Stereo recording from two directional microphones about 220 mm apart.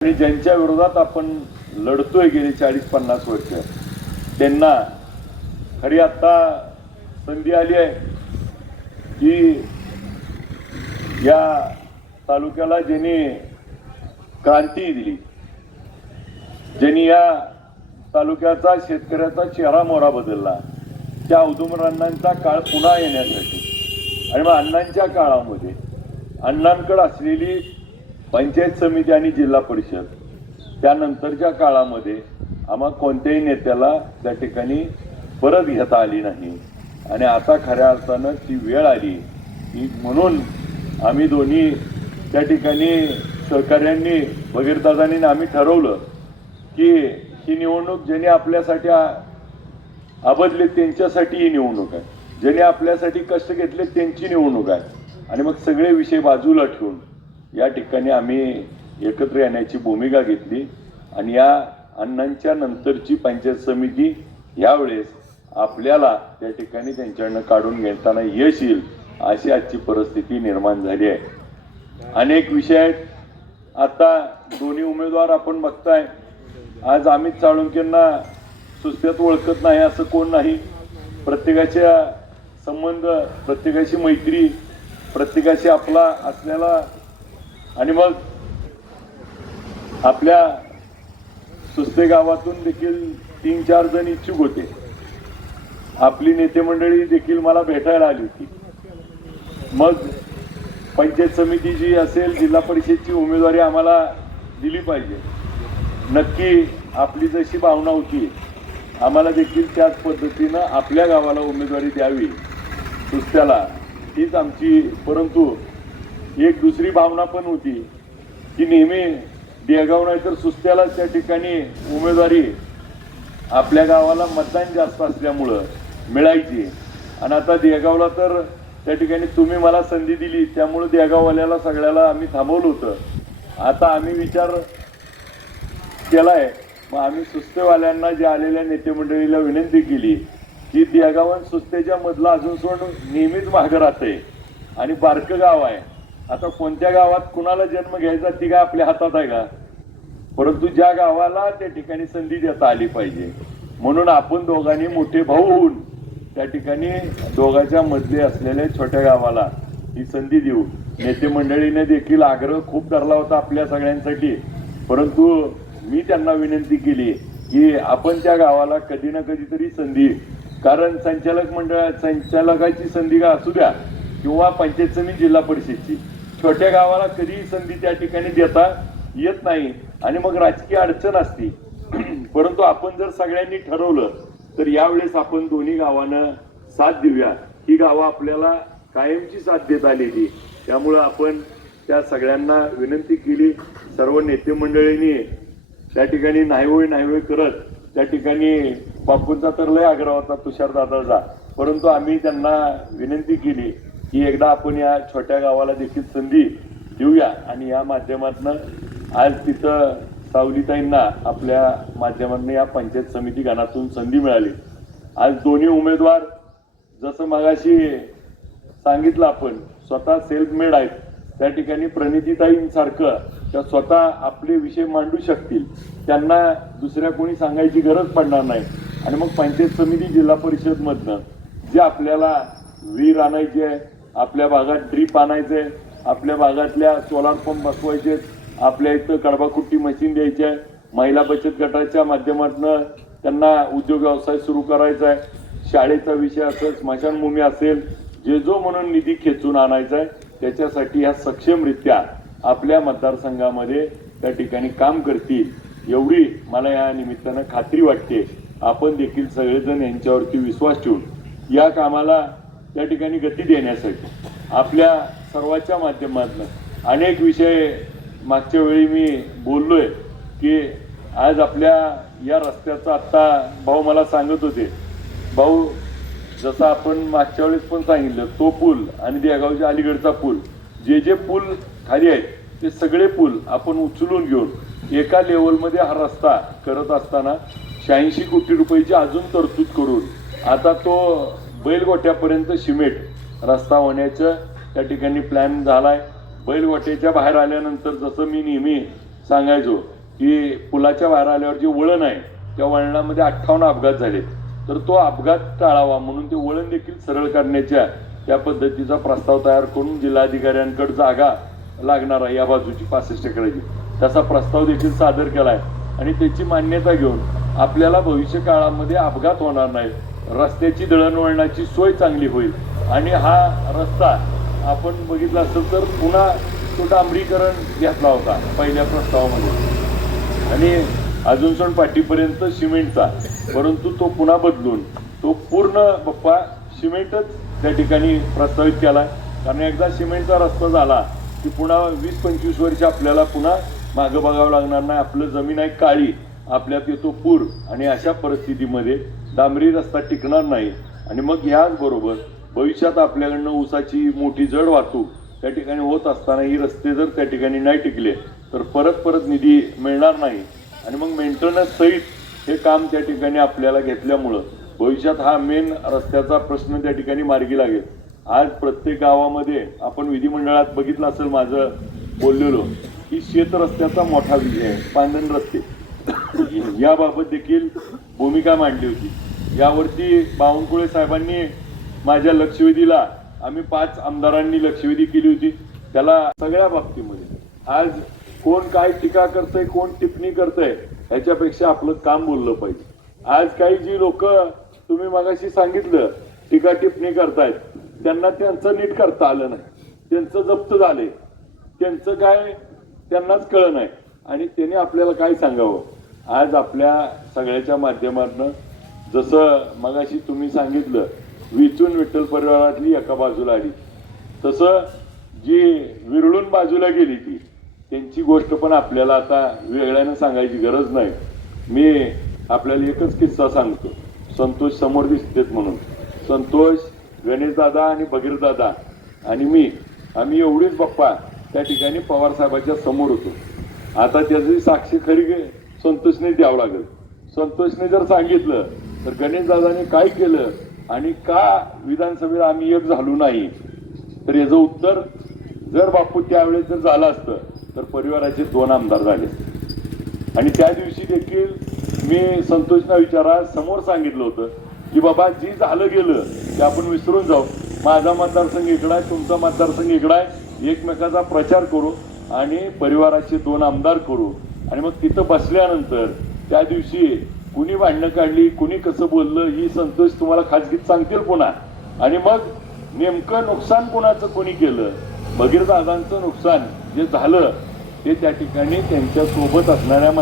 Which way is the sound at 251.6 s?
30° left (ahead or behind).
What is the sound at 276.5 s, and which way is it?
A man's voice, 20° left (ahead or behind).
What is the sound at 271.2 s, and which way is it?
A man's voice, 30° left (ahead or behind).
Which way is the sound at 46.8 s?
25° left (ahead or behind).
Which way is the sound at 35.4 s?
25° left (ahead or behind).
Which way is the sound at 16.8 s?
30° left (ahead or behind).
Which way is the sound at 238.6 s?
30° left (ahead or behind).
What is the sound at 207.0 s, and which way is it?
A man's voice, 25° left (ahead or behind).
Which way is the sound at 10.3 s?
50° left (ahead or behind).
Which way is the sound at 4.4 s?
25° left (ahead or behind).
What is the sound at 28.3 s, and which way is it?
A man's voice, 25° left (ahead or behind).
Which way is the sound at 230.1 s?
30° left (ahead or behind).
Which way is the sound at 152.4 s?
30° left (ahead or behind).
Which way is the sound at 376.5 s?
30° left (ahead or behind).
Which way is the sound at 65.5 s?
25° left (ahead or behind).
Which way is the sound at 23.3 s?
35° left (ahead or behind).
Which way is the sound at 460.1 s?
25° left (ahead or behind).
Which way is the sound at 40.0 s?
25° left (ahead or behind).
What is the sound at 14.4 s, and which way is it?
A man's voice, 25° left (ahead or behind).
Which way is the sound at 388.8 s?
25° left (ahead or behind).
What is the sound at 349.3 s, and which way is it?
A man's voice, 30° left (ahead or behind).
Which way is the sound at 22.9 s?
50° left (ahead or behind).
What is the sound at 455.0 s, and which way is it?
A man's voice, 25° left (ahead or behind).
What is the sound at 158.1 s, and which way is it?
A man's voice, 25° left (ahead or behind).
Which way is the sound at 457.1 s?
30° left (ahead or behind).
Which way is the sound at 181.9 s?
30° left (ahead or behind).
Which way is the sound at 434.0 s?
25° left (ahead or behind).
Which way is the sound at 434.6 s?
25° left (ahead or behind).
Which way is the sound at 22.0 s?
25° left (ahead or behind).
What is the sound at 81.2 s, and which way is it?
Speech, 30° left (ahead or behind).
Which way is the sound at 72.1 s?
25° left (ahead or behind).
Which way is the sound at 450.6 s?
25° left (ahead or behind).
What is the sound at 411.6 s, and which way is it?
A man's voice, 25° left (ahead or behind).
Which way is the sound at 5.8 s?
30° left (ahead or behind).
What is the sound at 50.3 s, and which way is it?
A man's voice, 30° left (ahead or behind).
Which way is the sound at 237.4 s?
50° left (ahead or behind).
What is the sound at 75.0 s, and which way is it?
Speech, 25° left (ahead or behind).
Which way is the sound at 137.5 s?
25° left (ahead or behind).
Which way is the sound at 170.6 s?
25° left (ahead or behind).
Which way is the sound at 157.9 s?
50° left (ahead or behind).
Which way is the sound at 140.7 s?
25° left (ahead or behind).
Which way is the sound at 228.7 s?
45° left (ahead or behind).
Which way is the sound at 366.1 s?
25° left (ahead or behind).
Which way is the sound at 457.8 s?
25° left (ahead or behind).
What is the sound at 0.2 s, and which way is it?
A man's voice, 30° left (ahead or behind).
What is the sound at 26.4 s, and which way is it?
A man's voice, 25° left (ahead or behind).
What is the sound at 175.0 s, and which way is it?
Speech, 30° left (ahead or behind).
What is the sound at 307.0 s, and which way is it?
A man's voice, 25° left (ahead or behind).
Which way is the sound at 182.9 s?
30° left (ahead or behind).